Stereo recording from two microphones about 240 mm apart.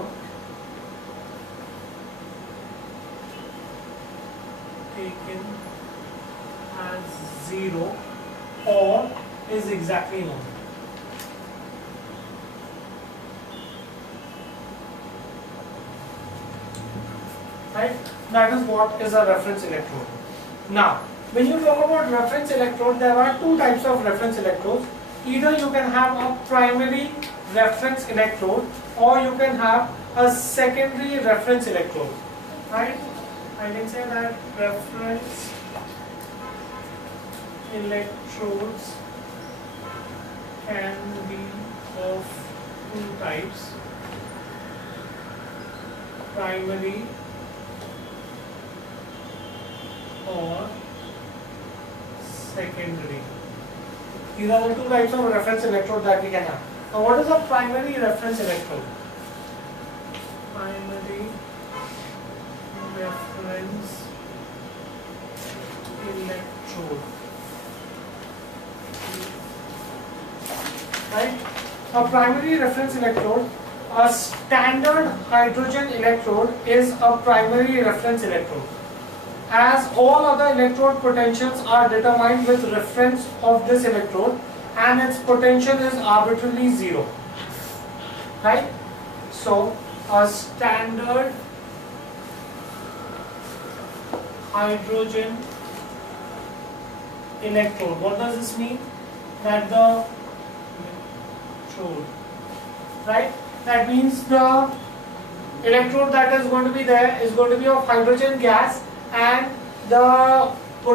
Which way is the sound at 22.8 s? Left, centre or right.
Centre.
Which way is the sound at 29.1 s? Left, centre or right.
Centre.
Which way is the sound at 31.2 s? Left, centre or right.
Centre.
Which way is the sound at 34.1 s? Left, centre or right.
Centre.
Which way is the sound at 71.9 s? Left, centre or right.
Centre.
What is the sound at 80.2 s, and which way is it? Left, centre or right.
Speech, centre.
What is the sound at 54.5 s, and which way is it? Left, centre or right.
Speech, centre.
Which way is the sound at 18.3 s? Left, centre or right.
Centre.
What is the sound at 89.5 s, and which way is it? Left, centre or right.
Speech, centre.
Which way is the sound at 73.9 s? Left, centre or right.
Centre.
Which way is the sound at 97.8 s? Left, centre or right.
Left.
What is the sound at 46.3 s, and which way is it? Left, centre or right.
Speech, centre.